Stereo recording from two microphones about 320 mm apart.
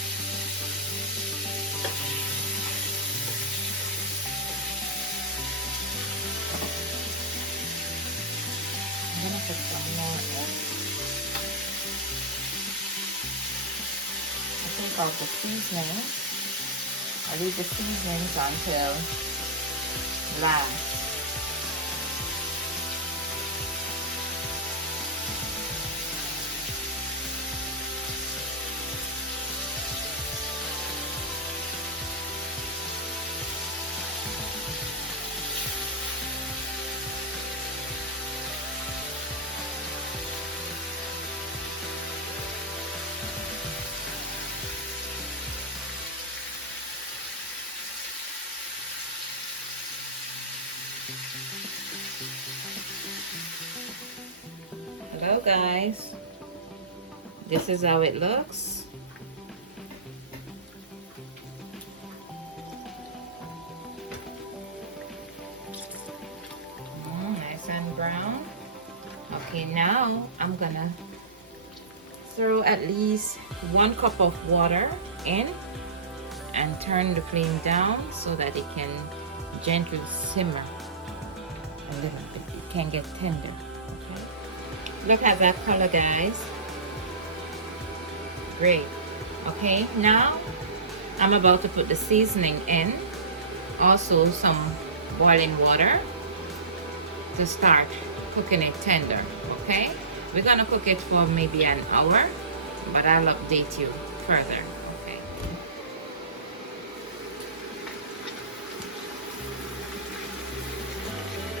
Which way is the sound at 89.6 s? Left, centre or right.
Right.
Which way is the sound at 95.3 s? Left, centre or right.
Right.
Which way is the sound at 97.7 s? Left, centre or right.
Right.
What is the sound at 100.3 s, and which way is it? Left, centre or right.
Speech, right.